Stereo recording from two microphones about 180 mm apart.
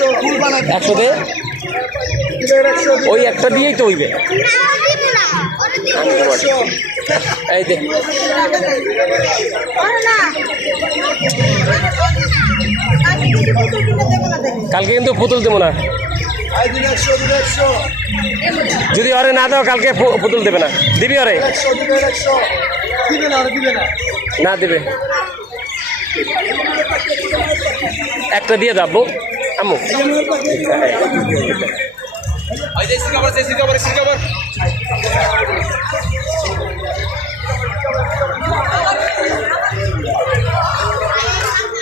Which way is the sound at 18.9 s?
20° right (ahead or behind).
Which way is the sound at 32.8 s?
55° right (ahead or behind).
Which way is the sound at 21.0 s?
15° right (ahead or behind).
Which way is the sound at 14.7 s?
25° right (ahead or behind).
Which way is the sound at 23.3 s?
5° right (ahead or behind).